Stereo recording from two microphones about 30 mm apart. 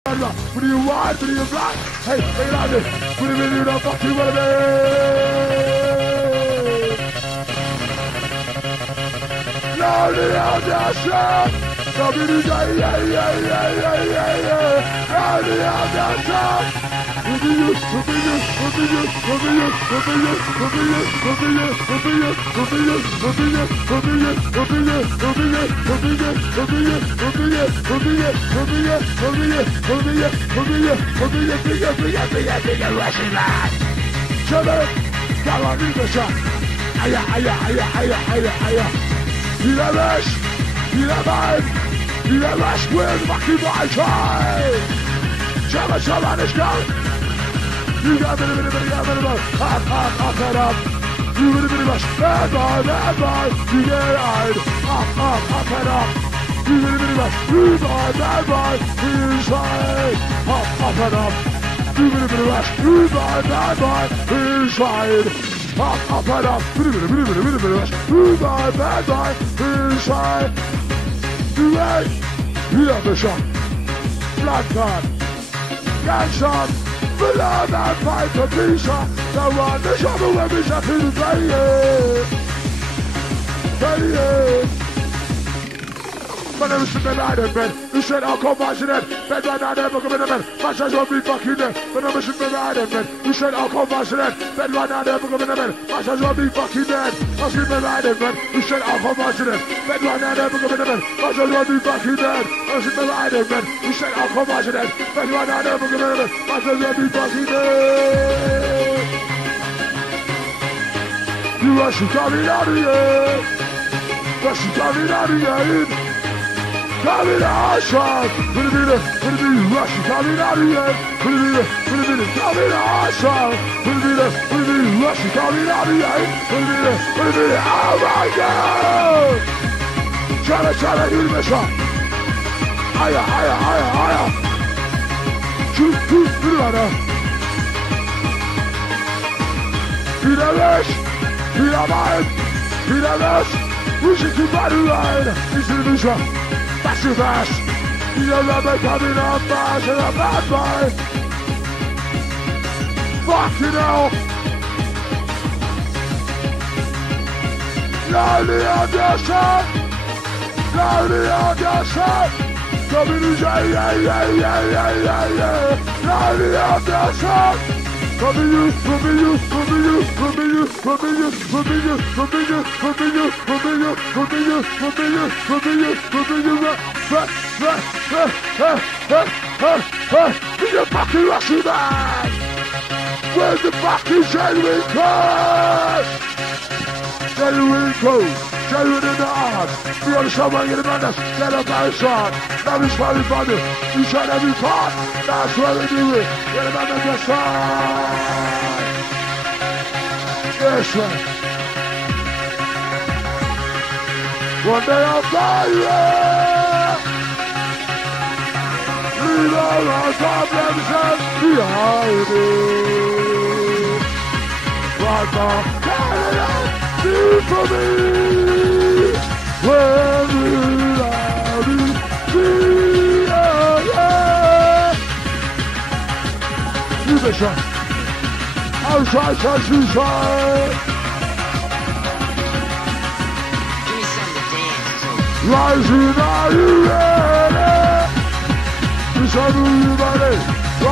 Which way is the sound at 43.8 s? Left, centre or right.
Centre.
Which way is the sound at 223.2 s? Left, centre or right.
Left.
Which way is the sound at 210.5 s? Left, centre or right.
Centre.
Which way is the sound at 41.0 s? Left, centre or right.
Centre.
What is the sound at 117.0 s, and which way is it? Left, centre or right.
Speech, centre.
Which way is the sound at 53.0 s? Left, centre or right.
Left.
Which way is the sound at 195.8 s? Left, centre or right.
Centre.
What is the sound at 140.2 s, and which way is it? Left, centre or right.
Music, centre.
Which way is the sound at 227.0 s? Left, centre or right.
Centre.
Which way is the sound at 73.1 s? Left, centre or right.
Left.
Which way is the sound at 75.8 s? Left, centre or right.
Left.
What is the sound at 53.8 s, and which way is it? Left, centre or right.
Music, centre.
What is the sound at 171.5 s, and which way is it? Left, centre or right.
Music, centre.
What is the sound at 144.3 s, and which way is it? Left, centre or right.
Music, centre.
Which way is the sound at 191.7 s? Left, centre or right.
Centre.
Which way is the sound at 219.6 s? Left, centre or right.
Centre.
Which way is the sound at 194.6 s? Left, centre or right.
Centre.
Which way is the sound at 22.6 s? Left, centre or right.
Centre.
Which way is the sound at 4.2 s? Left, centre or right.
Left.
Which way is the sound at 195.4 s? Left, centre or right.
Left.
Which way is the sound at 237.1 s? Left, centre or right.
Left.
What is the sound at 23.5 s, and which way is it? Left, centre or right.
Music, centre.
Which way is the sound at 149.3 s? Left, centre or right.
Centre.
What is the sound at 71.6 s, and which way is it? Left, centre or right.
Music, centre.